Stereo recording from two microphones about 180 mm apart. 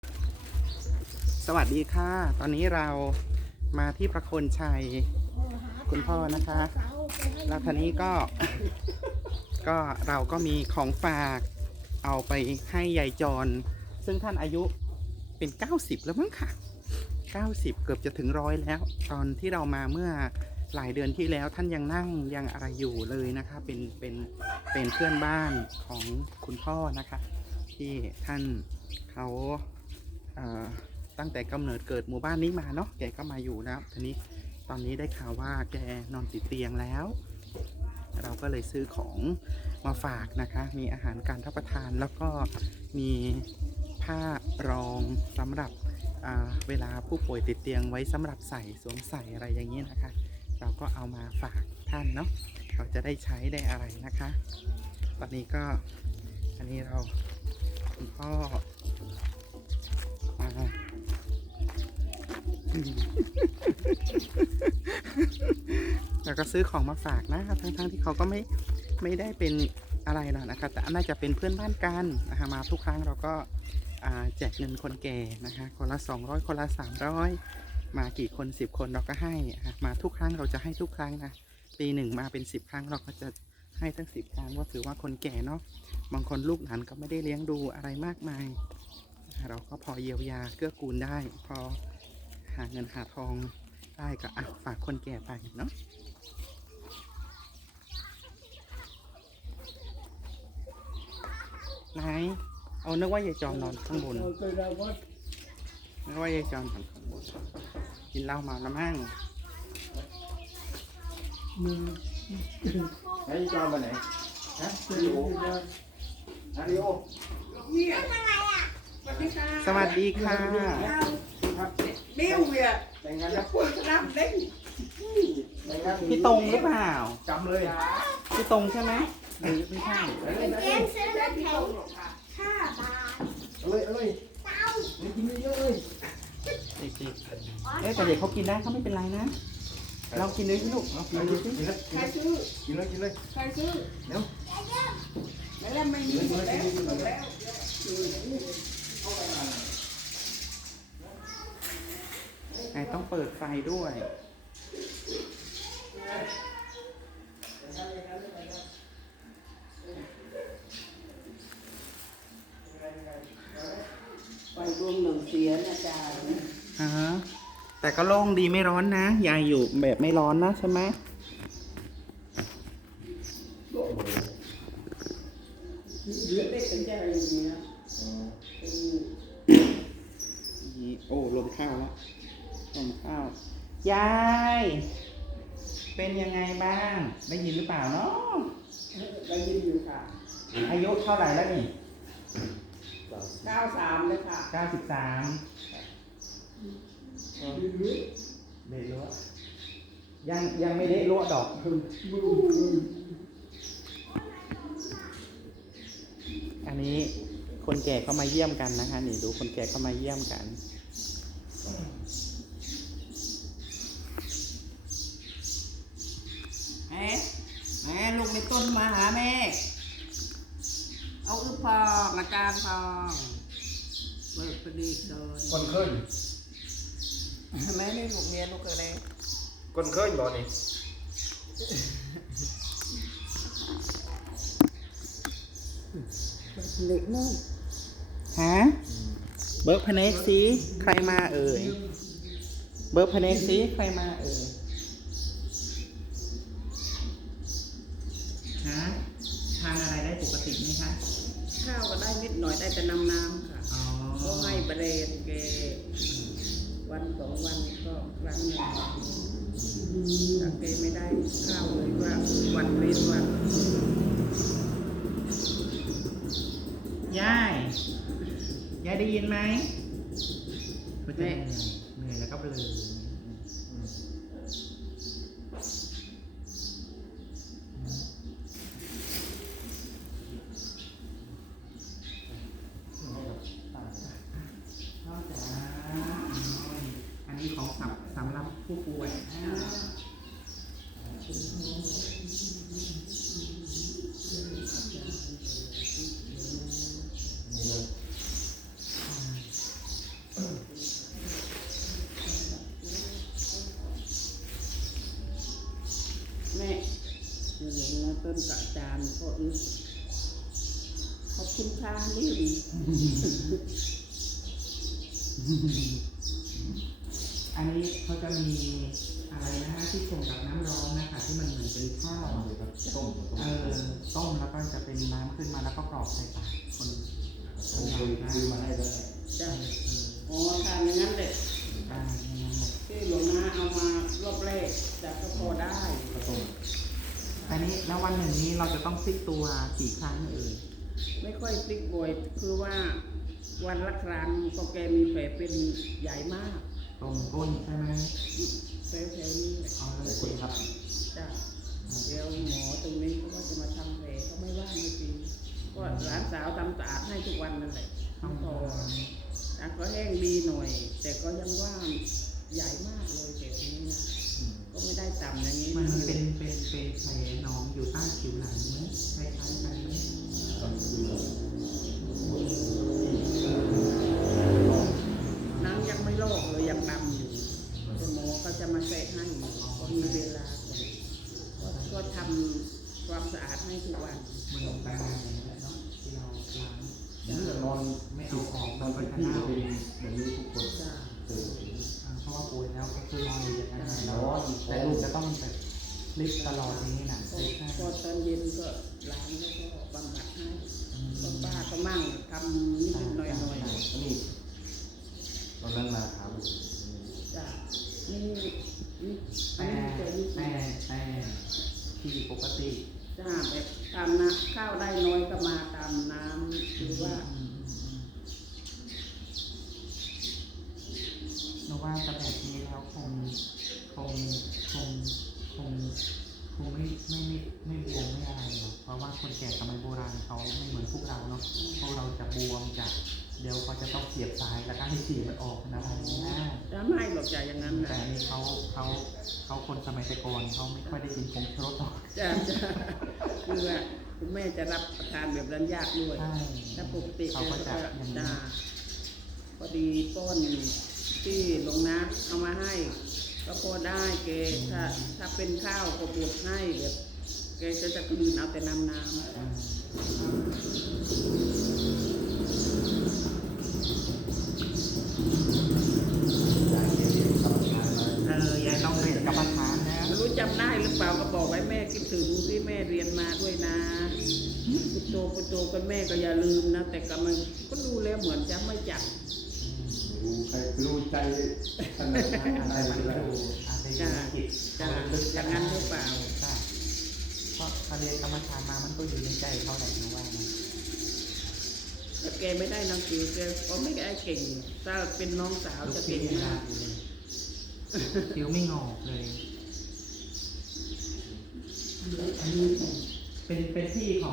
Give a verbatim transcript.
สวัสดีค่ะตอนนี้เรามาที่ประโคนชัยคุณพ่อนะคะแล้วทีนี้ก็ก็เราก็มีของฝากเอาไปให้ยายจรซึ่งท่านอายุเป็นเก้าสิบแล้วมั้งค่ะเก้าสิบเกือบจะถึงร้อยแล้วตอนที่เรามาเมื่อหลายเดือนที่แล้วท่านยังนั่งยังอะไรอยู่เลยนะคะเป็นเป็นเป็นเพื่อนบ้านของคุณพ่อนะคะที่ท่านเขาเอ่อตั้งแต่กำเนิดเกิดหมู่บ้านนี้มาเนาะแกก็มาอยู่แล้วทีนี้ตอนนี้ได้ข่าวว่าแกนอนติดเตียงแล้วเราก็เลยซื้อของมาฝากนะคะมีอาหารการรับประทานแล้วก็มีผ้ารองสำหรับเวลาผู้ป่วยติดเตียงไว้สำหรับใส่สวมใส่อะไรอย่างนี้นะคะเราก็เอามาฝากท่านเนาะเขาจะได้ใช้ได้อะไรนะคะตอนนี้ก็อันนี้เราคุณพ่อแล้วก็ซื้อของมาฝากนะครับทั้งๆที่เขาก็ไม่ไม่ได้เป็นอะไรหรอกนะคะแต่น่าจะเป็นเพื่อนบ้านกันนะคะมาทุกครั้งเราก็แจกเงินคนแก่นะคะคนละสองร้อยคนละสามร้อยมากี่คนสิบคนเราก็ให้มาทุกครั้งเราจะให้ทุกครั้งนะปีหนึ่งมาเป็นสิบครั้งเราก็จะให้ทั้งสิบครั้งว่าถือว่าคนแก่เนาะบางคนลูกหลานก็ไม่ได้เลี้ยงดูอะไรมากมายเราก็พอเยียวยาเกื้อกูลได้พอหาเงินหาทองได้ก็อ่ะฝากคนแก่ไปเนาะไหนเอานึกว่ายายจอมนอนข้างบนนึกว่ายายจอมนอนข้างบนกินเหล้ามาแล้วมั้งไอ้จอมมาไหนฮะลิโอฮะลิโอสวัสดีค่ะเบี้ยวเวียแต่งงานกับคนน้ำเด้งพี่ตรงหรือเปล่าจำเลยพี่ตรงใช่ไหมหรือไม่ใช่เอ็มซื้อน้ำแข็งห้าบาทเอ้ยเอ้ยไม่กินเยอะเลยเด็กๆเอ๊ะแต่เด็กเขากินได้เขาไม่เป็นไรนะเรากินเลยพี่ลูกเรากินเลยสิใครซื้อกินเลยกินเลยใครซื้อเดี๋ยวแล้วไม่มีหมดแล้วหมดแล้วไงต้องเปิดไฟด้วยไฟดวงหนึ่งเสียนะจ๊ะอ่าแต่ก็โล่งดีไม่ร้อนนะยายอยู่แบบไม่ร้อนนะใช่ไหมเยอะได้สัญญาณอย่างนี้นะโอ้ลมข้าวแล้วลมข้าวยายเป็นยังไงบ้างได้ยินหรือเปล่าเนาะได้ยินอยู่ค่ะอายุเท่าไหร่แล้วนี่เก้าสามเลยค่ะเก้าสิบสามเละล้วยังยังไม่เละล้วดอกอันนี้คนแก่เข้ามาเยี่ยมกันนะคะนี่ดูคนแก่เข้ามาเยี่ยมกันแม่แม่ลูกในต้นมาหาแม่เอาอึพองอาจารย์พองเบิกพอดีเกินคนขึ้นแม่นี่ลูกเมียลูกอะไรคนขึ้นบ่นี่เล็กน้อยฮะเบิร์กพเนกสิใครมาเอ่ยเบิร์กพเนกสิใครมาเอ่ยฮะทานอะไรได้ปกติไหมคะข้าวก็ได้นิดหน่อยได้แต่น้ำน้ำค่ะก็ให้ประเด็นแกวันสองวันก็ครั้งหนึ่งแต่แกไม่ได้ข้าวเลยว่าวันเว้นวันยายยายได้ยินไหม มันจะเหนื่อยเหนื่อยแล้วก็เบลออันนี้ของสำสำหรับผู้ป่วยแม่เดี๋ยวนะต้นกระจานก็อึดขอบคุณค่ะนี่ดีอันนี้เขาจะมีอะไรนะฮะที่ชงกับน้ำร้อนนะคะที่มันเหมือนเป็นข้าวต้มเออต้มแล้วก็จะเป็นน้ำขึ้นมาแล้วก็กรอกใส่ปากคนคนงานซื้อมาให้เลยจ้ะอ๋อทานอย่างนั้นเลยอ่าอย่างนั้นเลยที่หลวงนาเอามารอบแรกจะก็พอได้ต้มอันนี้แล้ววันหนึ่งนี้เราจะต้องพลิกตัวกี่ครั้งเอ่ยไม่ค่อยพลิกบ่อยคือว่าวันละครั้งก็แกมีแผลเป็นใหญ่มากตรงก้นใช่ไหมแผลแผลนี้อ๋อเลยคุณครับจ้ะเดี๋ยวหมอตรงนี้เขาก็จะมาทำแผลเขาไม่ว่าไม่จริงก็หลานสาวทำสะอาดให้ทุกวันนั่นแหละทั้งพอแต่ก็แห้งดีหน่อยแต่ก็ยังว่าใหญ่มากเลยแผลนี้นะก็ไม่ได้ต่ำอย่างนี้มันเป็นเป็นเป็นแผลน้องอยู่ใต้ผิวหนังไหมคล้ายๆกันไหมน้ำยังไม่โล่งเลยยังดำอยู่แต่หมอก็จะมาใส่ให้ก็มีเวลาก็ก็ทำความสะอาดให้ทุกวันมันลงไปในนั้นเนาะที่เราล้างแล้วนอนไม่เอาออกนอนไปข้างหน้าเป็นแบบนี้ทุกคนเพราะว่าป่วยแล้วก็คือนอนอยู่อย่างนั้นแต่ลูกจะต้องแบบลิฟตลอดอย่างนี้นะพอตอนเย็นก็ล้างแล้วก็บำบัดให้ป้าก็มั่งทำนิดหน่อยหน่อยนี่ตอนนั้นมาถามจ้ะนี่นี่แต่แต่แต่ที่ปกติจ้ะแบบตามน้ำข้าวได้น้อยก็มาตามน้ำหรือว่าเพราะว่าจะแบบนี้แล้วคงคงคงคงคงไม่ไม่ไม่ไม่บวมไม่อะไรหรอกเพราะว่าคนแก่สมัยโบราณเขาไม่เหมือนพวกเราเนาะพวกเราจะบวมจะเดี๋ยวเขาจะต้องเสียบสายแล้วก็ให้สีมันออกนะอะไรนี้นะจะไม่หรอกจ้ะอย่างนั้นแต่อันนี้เขาเขาเขาคนสมัยแต่ก่อนเขาไม่ค่อยได้กินผงชูรสหรอกจ้ะจ้ะคือว่าคุณแม่จะรับประทานแบบนั้นยากด้วยถ้าปกติเขาก็จะจ้ะพอดีต้นที่หลวงนาเอามาให้ก็พอได้แกถ้าถ้าเป็นข้าวก็บดให้แบบแกจะจะกินเอาแต่น้ำน้ำเออยายต้องเรียนกรรมฐานนะไม่รู้จำได้หรือเปล่าก็บอกไว้แม่คิดถึงที่แม่เรียนมาด้วยนะพุทโธพุทโธกันแม่ก็อย่าลืมนะแต่ก็มันก็ดูแล้วเหมือนจะไม่จับรู้ใครรู้ใจขนาดนั้นอะไรไม่รู้จ้าจ้าอย่างนั้นหรือเปล่าจ้าเพราะเขาเรียนกรรมฐานมามันก็อยู่ในใจเขาแหละนะว่านะแต่แกไม่ได้หนังสือแกก็ไม่ได้เก่งถ้าเป็นน้องสาวจะเก่งมากผิวไม่งอกเลยอันนี้เป็นเป็นที่ของ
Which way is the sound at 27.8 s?
Centre (ahead or behind).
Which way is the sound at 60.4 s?
10° right (ahead or behind).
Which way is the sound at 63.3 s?
5° right (ahead or behind).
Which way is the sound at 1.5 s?
Centre (ahead or behind).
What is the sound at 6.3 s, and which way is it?
Speech, 25° right (ahead or behind).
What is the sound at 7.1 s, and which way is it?
Speech, 5° right (ahead or behind).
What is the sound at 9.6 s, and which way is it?
Speech, 5° left (ahead or behind).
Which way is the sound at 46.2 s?
5° left (ahead or behind).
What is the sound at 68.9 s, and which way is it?
Speech, 5° left (ahead or behind).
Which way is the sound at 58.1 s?
5° right (ahead or behind).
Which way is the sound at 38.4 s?
Centre (ahead or behind).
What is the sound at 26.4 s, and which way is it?
Speech, 15° right (ahead or behind).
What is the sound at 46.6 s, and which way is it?
Speech, 5° left (ahead or behind).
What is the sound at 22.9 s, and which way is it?
Speech, centre (ahead or behind).